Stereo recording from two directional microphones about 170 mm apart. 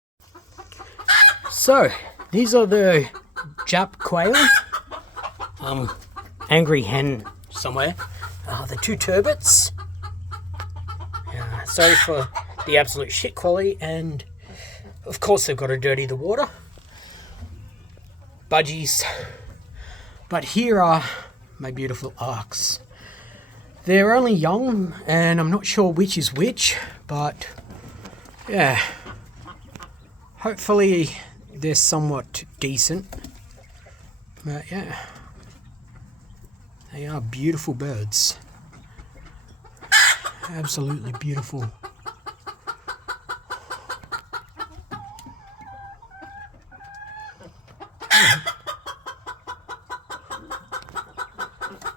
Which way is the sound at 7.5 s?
35° left (ahead or behind).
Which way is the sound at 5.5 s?
35° left (ahead or behind).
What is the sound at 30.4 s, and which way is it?
Speech, 5° right (ahead or behind).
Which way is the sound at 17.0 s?
25° left (ahead or behind).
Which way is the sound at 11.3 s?
15° left (ahead or behind).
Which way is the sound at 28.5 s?
5° right (ahead or behind).